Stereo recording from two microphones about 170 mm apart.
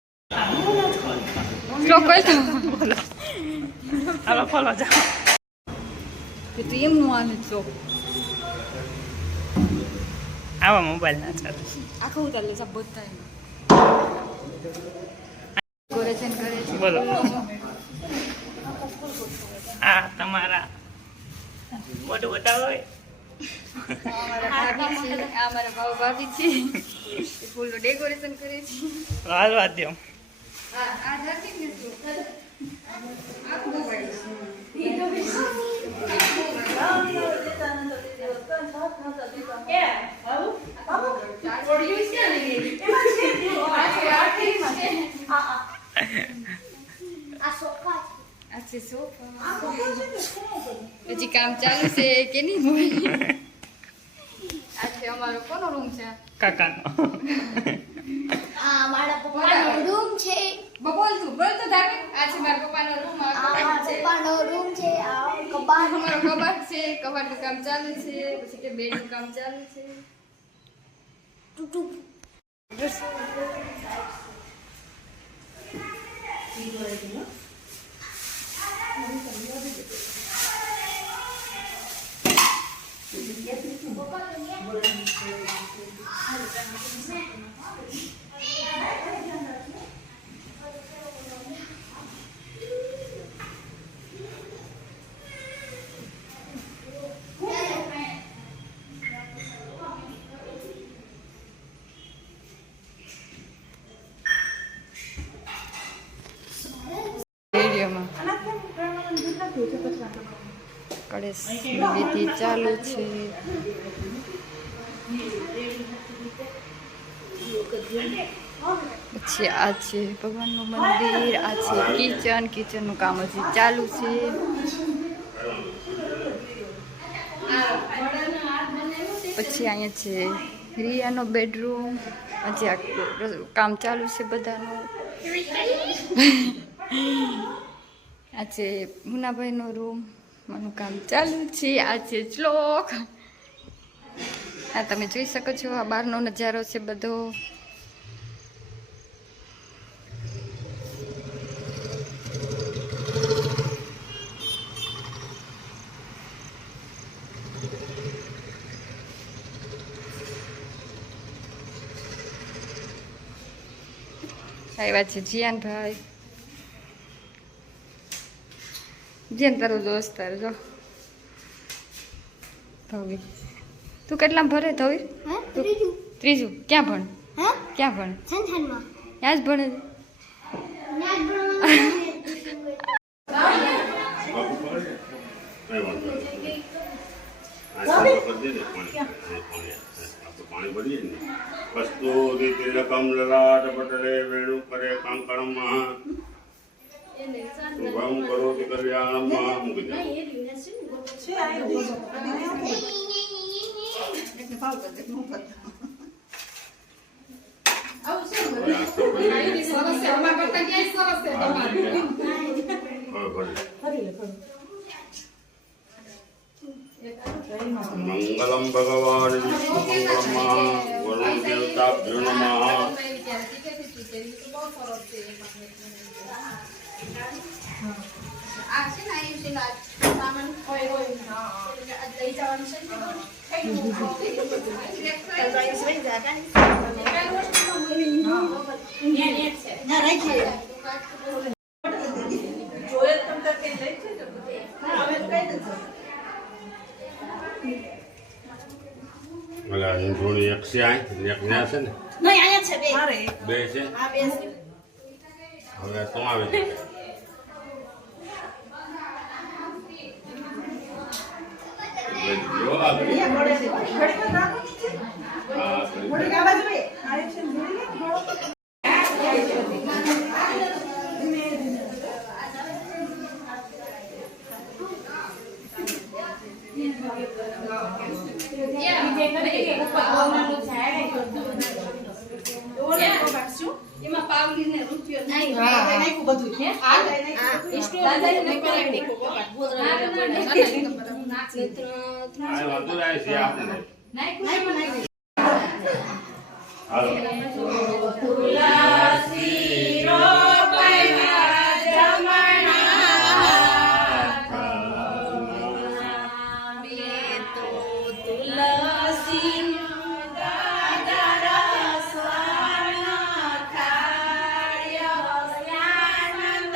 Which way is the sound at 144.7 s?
5° left (ahead or behind).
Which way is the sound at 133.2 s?
Centre (ahead or behind).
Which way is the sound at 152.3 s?
40° right (ahead or behind).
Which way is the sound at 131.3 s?
20° left (ahead or behind).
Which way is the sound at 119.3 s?
Centre (ahead or behind).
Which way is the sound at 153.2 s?
25° right (ahead or behind).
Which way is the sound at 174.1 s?
15° left (ahead or behind).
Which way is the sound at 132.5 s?
10° right (ahead or behind).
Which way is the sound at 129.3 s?
20° left (ahead or behind).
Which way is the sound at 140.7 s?
15° left (ahead or behind).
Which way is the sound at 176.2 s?
5° left (ahead or behind).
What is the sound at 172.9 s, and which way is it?
A woman's voice, 10° left (ahead or behind).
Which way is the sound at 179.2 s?
10° left (ahead or behind).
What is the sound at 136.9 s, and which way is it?
Speech, 30° left (ahead or behind).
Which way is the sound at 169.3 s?
10° left (ahead or behind).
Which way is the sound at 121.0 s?
Centre (ahead or behind).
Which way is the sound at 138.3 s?
20° left (ahead or behind).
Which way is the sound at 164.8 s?
5° left (ahead or behind).